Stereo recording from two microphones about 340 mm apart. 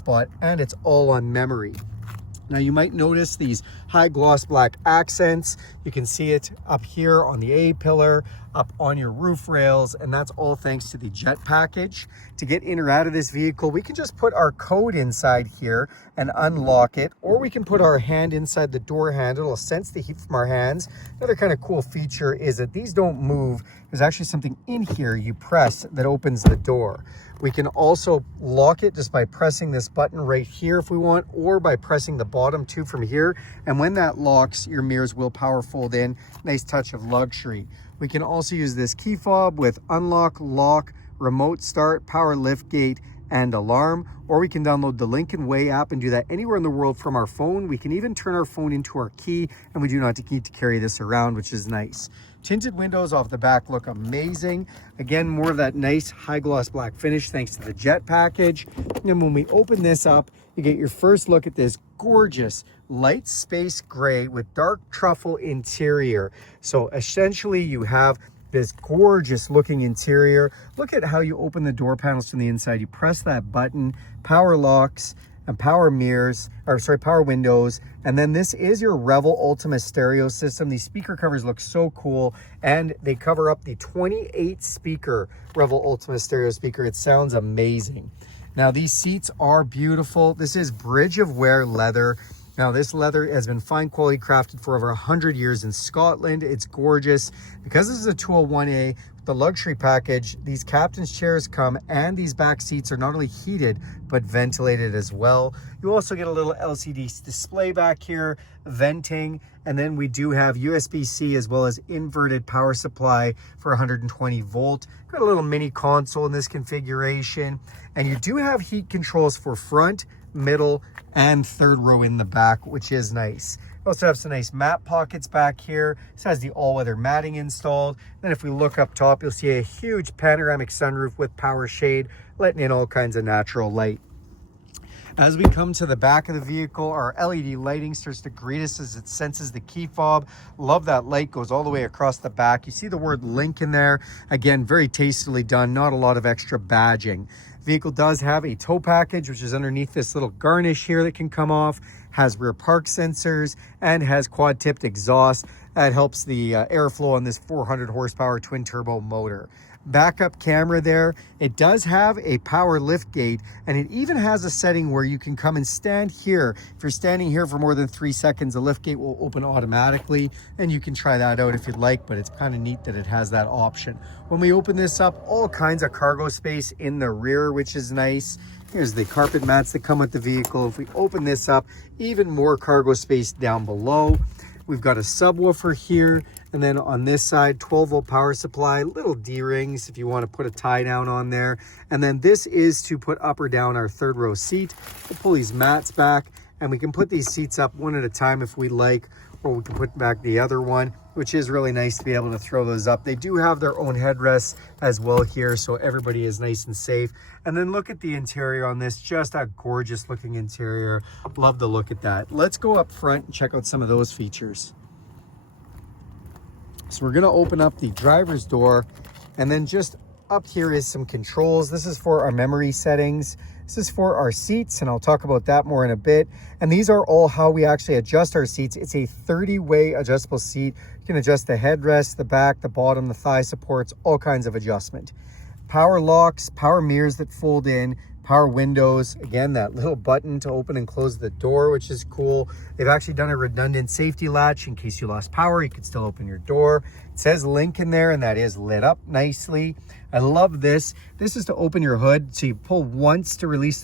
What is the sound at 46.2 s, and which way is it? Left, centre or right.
Speech, centre.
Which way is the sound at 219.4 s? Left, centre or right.
Centre.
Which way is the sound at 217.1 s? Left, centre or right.
Left.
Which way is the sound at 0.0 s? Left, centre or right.
Centre.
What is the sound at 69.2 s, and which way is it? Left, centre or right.
Speech, centre.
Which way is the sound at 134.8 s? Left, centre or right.
Left.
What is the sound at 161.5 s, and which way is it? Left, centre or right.
Speech, centre.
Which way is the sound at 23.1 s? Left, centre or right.
Centre.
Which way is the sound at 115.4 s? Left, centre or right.
Centre.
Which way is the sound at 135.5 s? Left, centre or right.
Centre.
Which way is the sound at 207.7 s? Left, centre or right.
Centre.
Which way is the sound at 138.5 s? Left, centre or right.
Centre.